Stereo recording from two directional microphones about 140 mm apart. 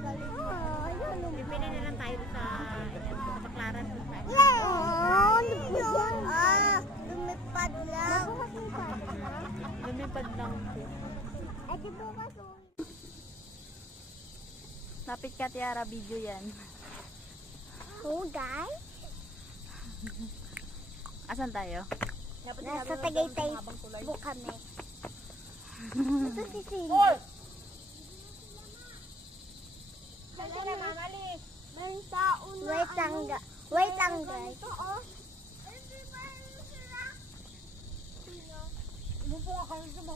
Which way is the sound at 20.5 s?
5° right (ahead or behind).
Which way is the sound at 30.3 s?
35° right (ahead or behind).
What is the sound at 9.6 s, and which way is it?
Music, centre (ahead or behind).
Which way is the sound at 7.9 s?
10° right (ahead or behind).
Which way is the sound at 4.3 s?
25° left (ahead or behind).